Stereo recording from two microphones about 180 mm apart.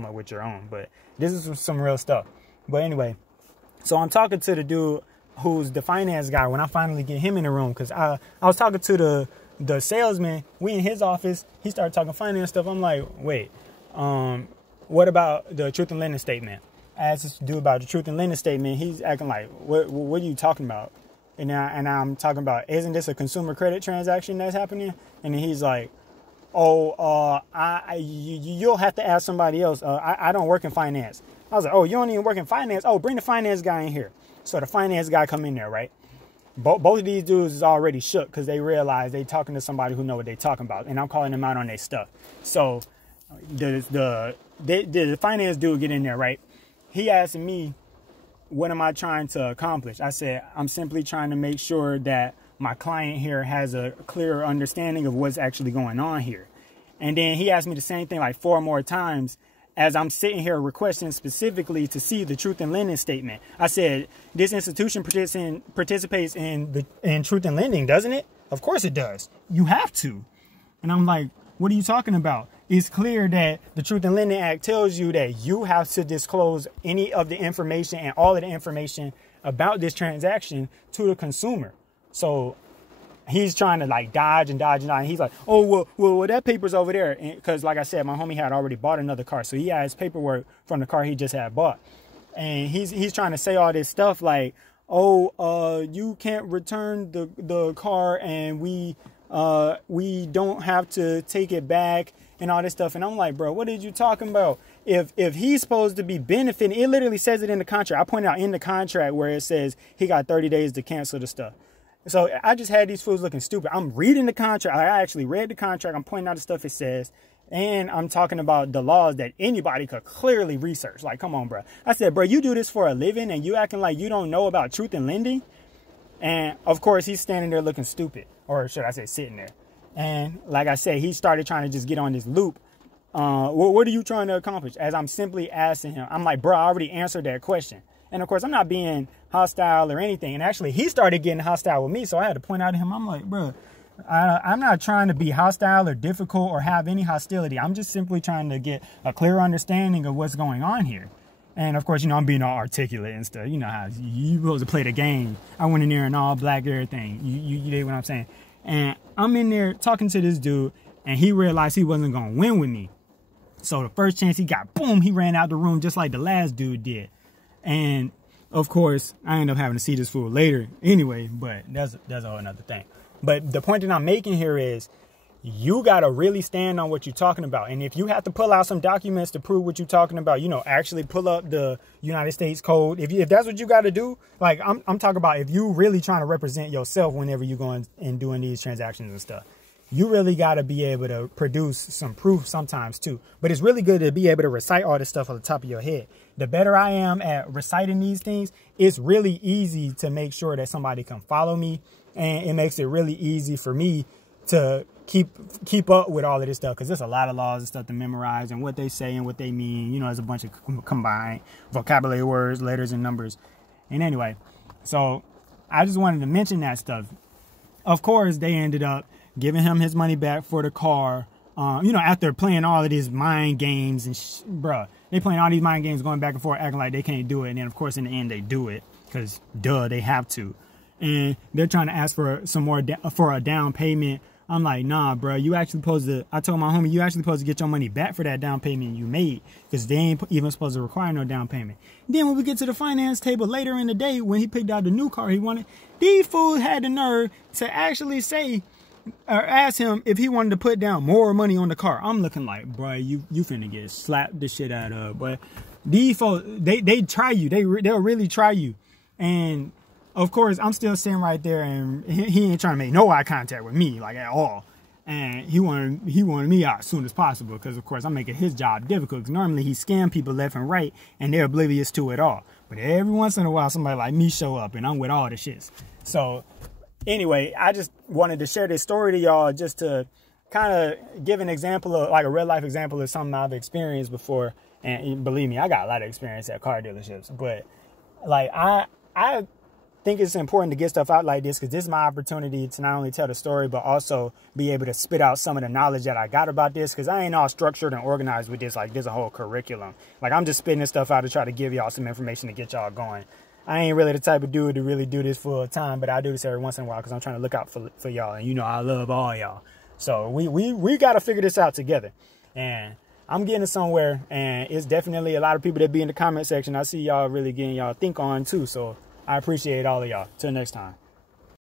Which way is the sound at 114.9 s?
10° left (ahead or behind).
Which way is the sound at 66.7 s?
10° right (ahead or behind).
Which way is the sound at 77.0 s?
20° right (ahead or behind).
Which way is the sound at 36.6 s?
5° right (ahead or behind).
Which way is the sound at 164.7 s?
10° right (ahead or behind).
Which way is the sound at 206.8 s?
10° right (ahead or behind).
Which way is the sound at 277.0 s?
5° left (ahead or behind).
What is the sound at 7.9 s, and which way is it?
Speech, 10° left (ahead or behind).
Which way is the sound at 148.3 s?
20° right (ahead or behind).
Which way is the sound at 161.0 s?
Centre (ahead or behind).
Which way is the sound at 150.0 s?
10° left (ahead or behind).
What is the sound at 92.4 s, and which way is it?
Speech, centre (ahead or behind).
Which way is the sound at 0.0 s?
5° right (ahead or behind).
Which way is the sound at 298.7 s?
10° right (ahead or behind).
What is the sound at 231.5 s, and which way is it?
Speech, 10° right (ahead or behind).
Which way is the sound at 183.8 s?
Centre (ahead or behind).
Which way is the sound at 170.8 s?
15° right (ahead or behind).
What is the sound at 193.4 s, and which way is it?
A man's voice, centre (ahead or behind).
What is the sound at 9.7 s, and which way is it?
Speech, 5° left (ahead or behind).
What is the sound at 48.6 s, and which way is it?
Speech, 10° left (ahead or behind).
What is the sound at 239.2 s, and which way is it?
Speech, 55° right (ahead or behind).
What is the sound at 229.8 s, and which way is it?
Speech, 5° left (ahead or behind).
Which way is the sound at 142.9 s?
15° left (ahead or behind).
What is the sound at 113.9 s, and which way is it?
Speech, 15° left (ahead or behind).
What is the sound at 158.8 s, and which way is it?
Speech, 10° left (ahead or behind).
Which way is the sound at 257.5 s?
10° left (ahead or behind).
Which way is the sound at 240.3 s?
5° right (ahead or behind).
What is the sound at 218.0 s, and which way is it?
Speech, 10° right (ahead or behind).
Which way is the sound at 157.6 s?
10° right (ahead or behind).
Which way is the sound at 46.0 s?
10° left (ahead or behind).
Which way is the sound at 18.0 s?
5° left (ahead or behind).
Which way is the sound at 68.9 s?
Centre (ahead or behind).